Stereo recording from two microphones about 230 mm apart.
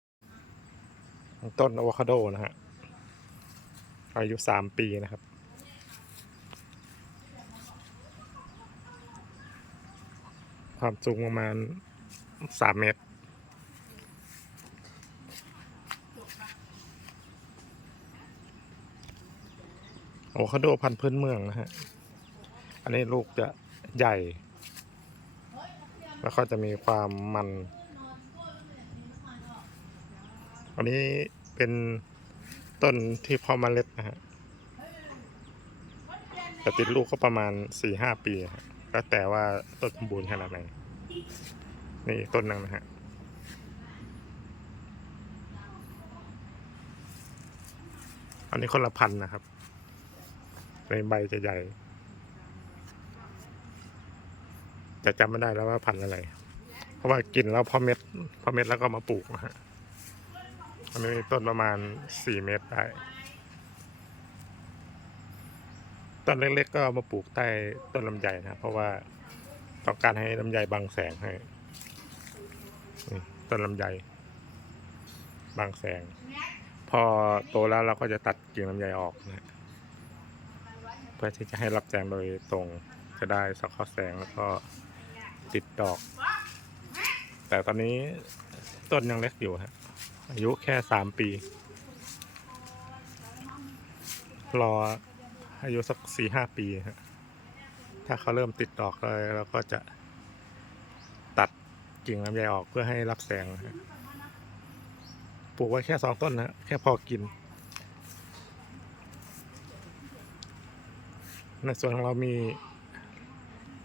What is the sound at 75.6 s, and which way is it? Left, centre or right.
Speech, centre.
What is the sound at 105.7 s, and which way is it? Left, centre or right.
Speech, centre.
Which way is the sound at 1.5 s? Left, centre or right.
Centre.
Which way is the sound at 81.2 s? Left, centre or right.
Centre.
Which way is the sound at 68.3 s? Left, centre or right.
Centre.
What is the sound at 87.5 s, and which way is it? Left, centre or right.
Speech, centre.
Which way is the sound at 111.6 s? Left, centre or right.
Centre.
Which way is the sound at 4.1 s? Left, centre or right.
Centre.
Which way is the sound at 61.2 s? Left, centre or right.
Centre.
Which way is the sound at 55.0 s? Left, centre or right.
Centre.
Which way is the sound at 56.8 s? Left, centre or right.
Centre.